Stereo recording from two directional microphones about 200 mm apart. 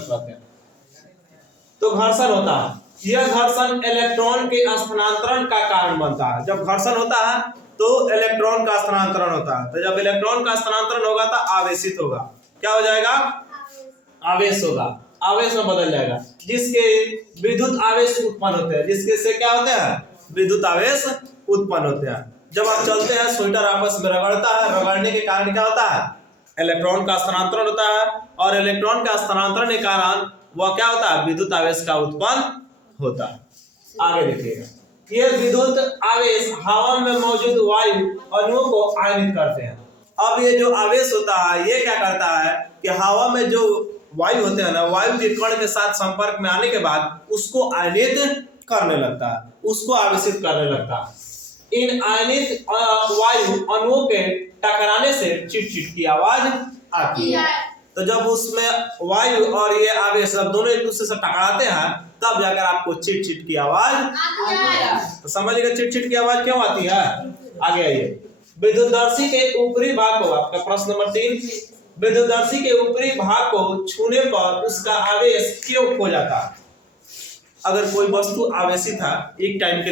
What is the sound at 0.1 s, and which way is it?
A man's voice, 5° right (ahead or behind).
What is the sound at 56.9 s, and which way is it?
A man's voice, 25° right (ahead or behind).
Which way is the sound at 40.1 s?
20° right (ahead or behind).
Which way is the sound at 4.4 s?
10° right (ahead or behind).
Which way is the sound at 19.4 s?
20° right (ahead or behind).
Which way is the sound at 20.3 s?
10° right (ahead or behind).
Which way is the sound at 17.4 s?
10° right (ahead or behind).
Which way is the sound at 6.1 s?
15° right (ahead or behind).